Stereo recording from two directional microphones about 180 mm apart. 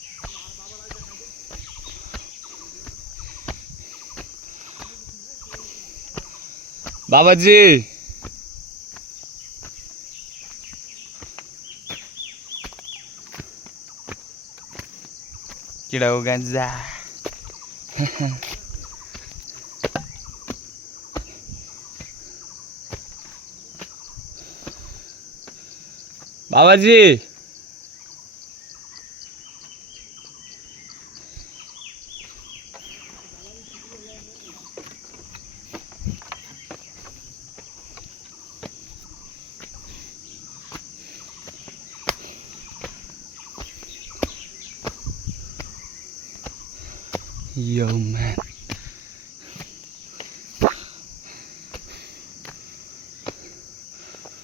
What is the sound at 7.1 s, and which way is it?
Speech, 60° right (ahead or behind).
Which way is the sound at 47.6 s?
60° right (ahead or behind).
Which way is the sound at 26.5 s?
70° right (ahead or behind).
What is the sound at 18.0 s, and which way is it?
Speech, 45° right (ahead or behind).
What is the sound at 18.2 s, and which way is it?
Cricket, 50° right (ahead or behind).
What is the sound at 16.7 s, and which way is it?
Cricket, centre (ahead or behind).